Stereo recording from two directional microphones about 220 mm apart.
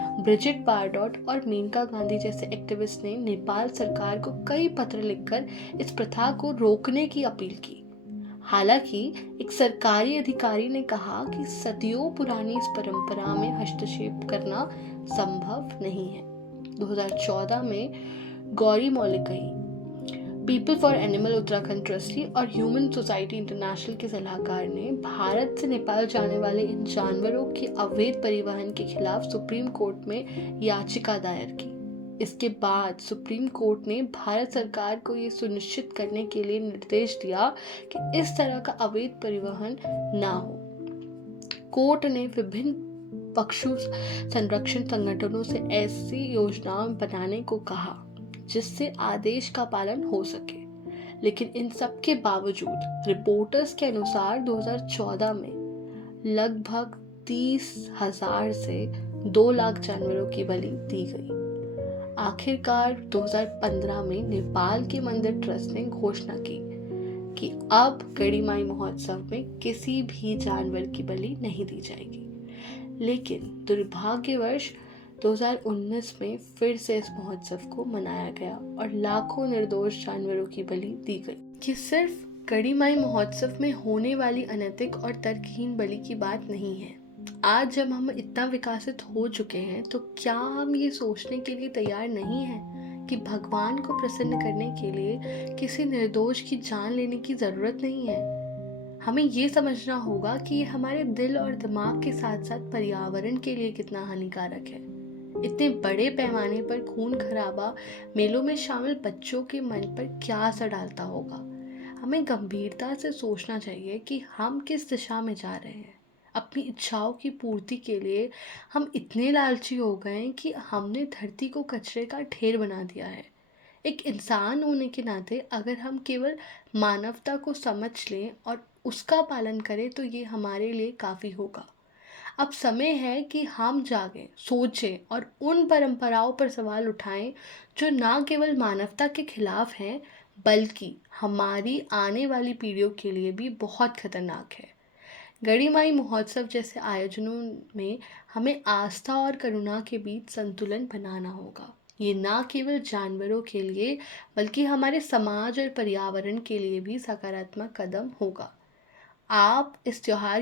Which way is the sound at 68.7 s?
25° left (ahead or behind).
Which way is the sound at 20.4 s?
25° left (ahead or behind).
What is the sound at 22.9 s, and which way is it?
Speech, 25° left (ahead or behind).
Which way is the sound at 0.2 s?
25° left (ahead or behind).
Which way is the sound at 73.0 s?
30° left (ahead or behind).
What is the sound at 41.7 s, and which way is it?
Speech, 25° left (ahead or behind).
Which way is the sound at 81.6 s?
35° left (ahead or behind).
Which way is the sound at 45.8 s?
25° left (ahead or behind).